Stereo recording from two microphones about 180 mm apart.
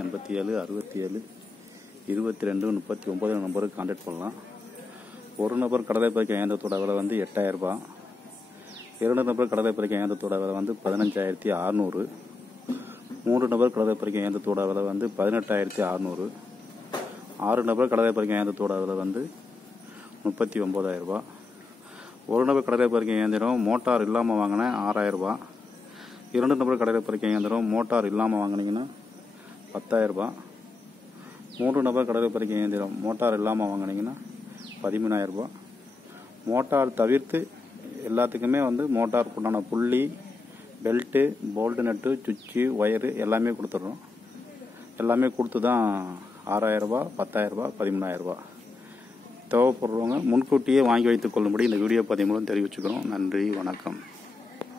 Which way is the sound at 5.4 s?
10° right (ahead or behind).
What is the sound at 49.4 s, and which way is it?
Speech, 15° right (ahead or behind).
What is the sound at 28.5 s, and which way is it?
Speech, 25° right (ahead or behind).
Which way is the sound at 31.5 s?
10° right (ahead or behind).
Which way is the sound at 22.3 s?
5° right (ahead or behind).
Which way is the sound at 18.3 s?
10° right (ahead or behind).